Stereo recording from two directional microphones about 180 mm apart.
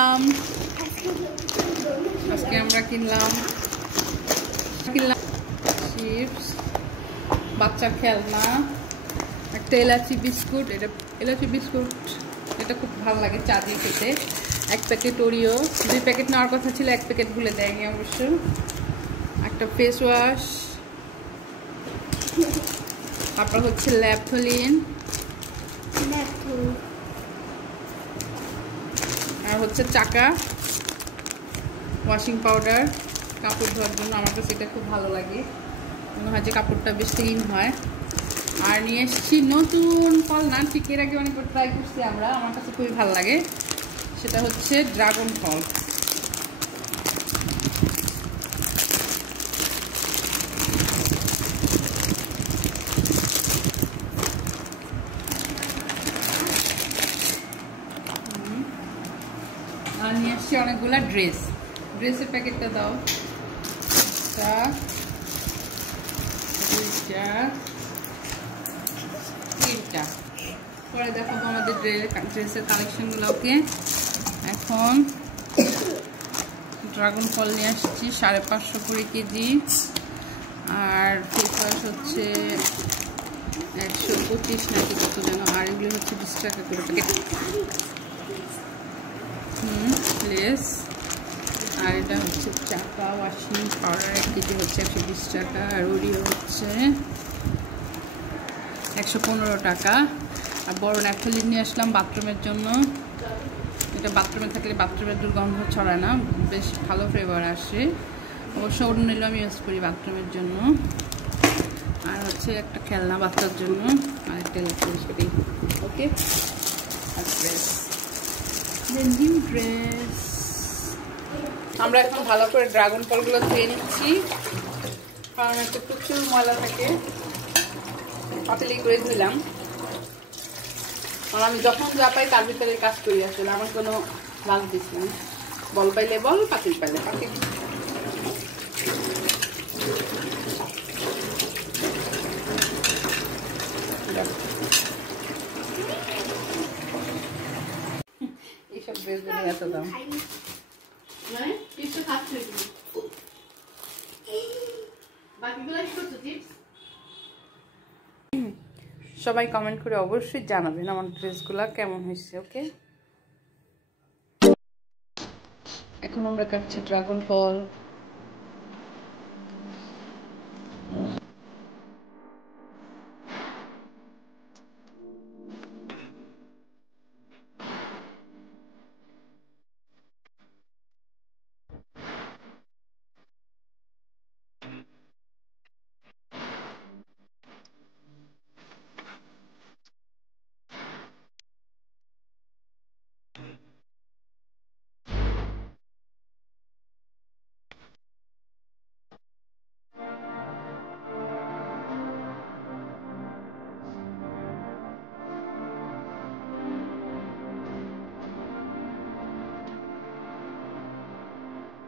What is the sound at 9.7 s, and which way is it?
A woman's voice, 65° right (ahead or behind).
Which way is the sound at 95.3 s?
60° right (ahead or behind).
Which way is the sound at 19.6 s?
50° right (ahead or behind).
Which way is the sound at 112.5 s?
65° right (ahead or behind).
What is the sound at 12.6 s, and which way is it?
A woman's voice, 65° right (ahead or behind).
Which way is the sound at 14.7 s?
65° right (ahead or behind).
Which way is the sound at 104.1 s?
65° right (ahead or behind).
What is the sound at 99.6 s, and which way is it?
Speech, 65° right (ahead or behind).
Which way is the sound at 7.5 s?
65° right (ahead or behind).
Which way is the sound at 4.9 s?
60° right (ahead or behind).